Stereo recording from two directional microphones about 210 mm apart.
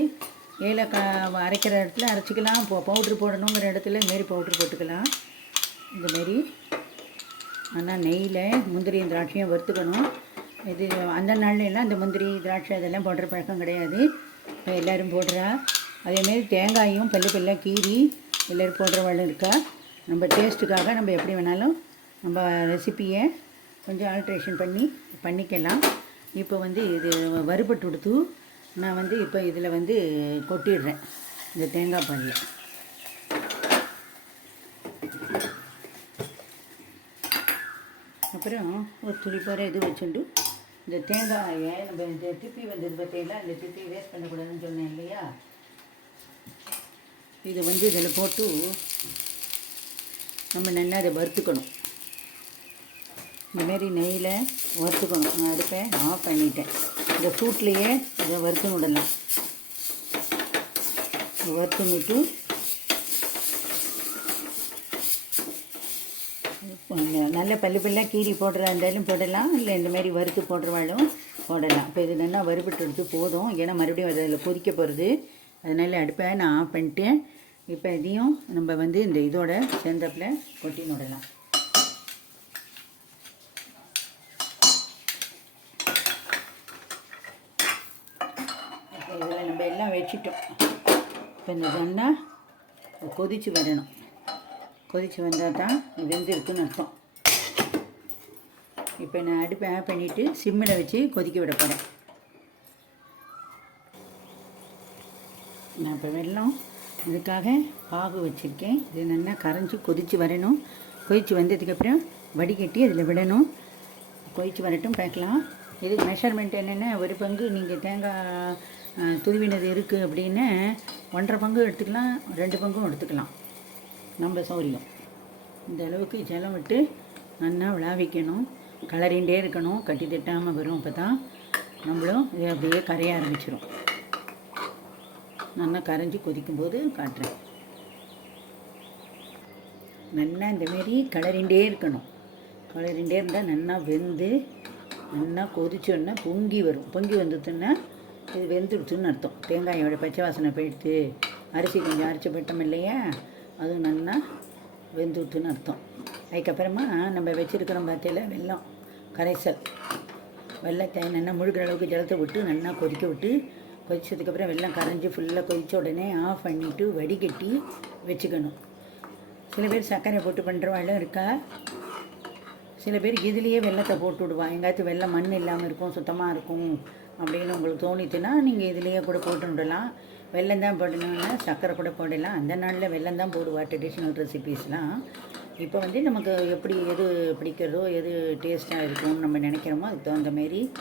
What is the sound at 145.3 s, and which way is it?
Speech, 55° right (ahead or behind).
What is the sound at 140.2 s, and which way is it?
Cutlery, 50° right (ahead or behind).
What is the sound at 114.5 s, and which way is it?
Speech, 35° right (ahead or behind).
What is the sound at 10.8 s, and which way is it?
Speech, 50° right (ahead or behind).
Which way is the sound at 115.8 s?
15° right (ahead or behind).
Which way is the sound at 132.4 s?
55° right (ahead or behind).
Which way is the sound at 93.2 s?
40° right (ahead or behind).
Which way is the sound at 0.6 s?
50° right (ahead or behind).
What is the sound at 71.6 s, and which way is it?
Speech, 35° right (ahead or behind).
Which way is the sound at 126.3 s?
55° right (ahead or behind).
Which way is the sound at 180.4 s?
55° right (ahead or behind).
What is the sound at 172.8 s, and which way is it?
Speech, 55° right (ahead or behind).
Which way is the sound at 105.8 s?
35° right (ahead or behind).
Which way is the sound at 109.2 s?
45° right (ahead or behind).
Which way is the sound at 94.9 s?
50° right (ahead or behind).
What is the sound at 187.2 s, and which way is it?
Speech, 55° right (ahead or behind).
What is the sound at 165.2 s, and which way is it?
Speech, 55° right (ahead or behind).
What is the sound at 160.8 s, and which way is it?
Speech, 55° right (ahead or behind).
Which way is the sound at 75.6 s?
55° right (ahead or behind).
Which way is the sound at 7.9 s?
50° right (ahead or behind).